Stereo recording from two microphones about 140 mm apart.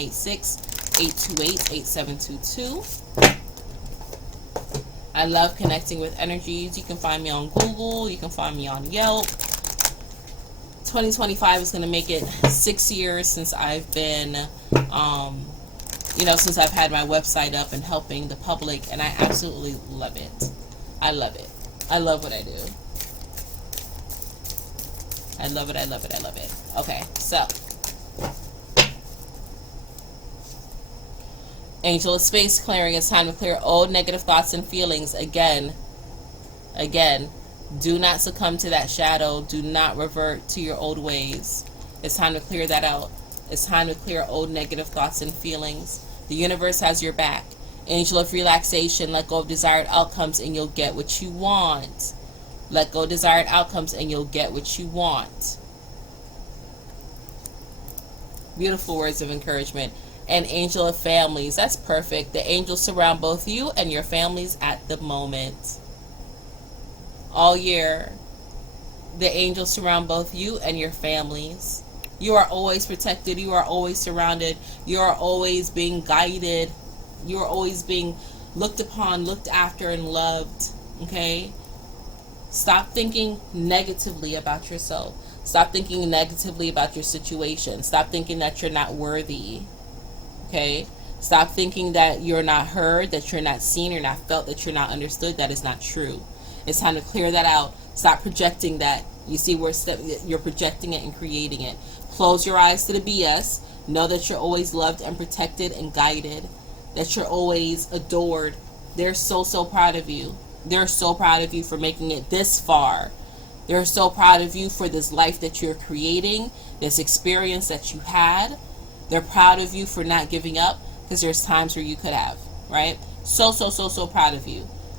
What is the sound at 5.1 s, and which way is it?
Speech, 50° right (ahead or behind).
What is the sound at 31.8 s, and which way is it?
A woman's voice, 45° right (ahead or behind).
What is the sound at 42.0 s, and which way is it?
Speech, 50° right (ahead or behind).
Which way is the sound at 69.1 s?
50° right (ahead or behind).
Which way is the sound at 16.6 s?
50° right (ahead or behind).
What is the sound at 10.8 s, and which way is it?
Speech, 45° right (ahead or behind).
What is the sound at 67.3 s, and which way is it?
Speech, 50° right (ahead or behind).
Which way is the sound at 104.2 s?
40° right (ahead or behind).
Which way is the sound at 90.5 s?
40° right (ahead or behind).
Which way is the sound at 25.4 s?
50° right (ahead or behind).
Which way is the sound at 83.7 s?
35° right (ahead or behind).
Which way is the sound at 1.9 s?
45° right (ahead or behind).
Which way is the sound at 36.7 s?
45° right (ahead or behind).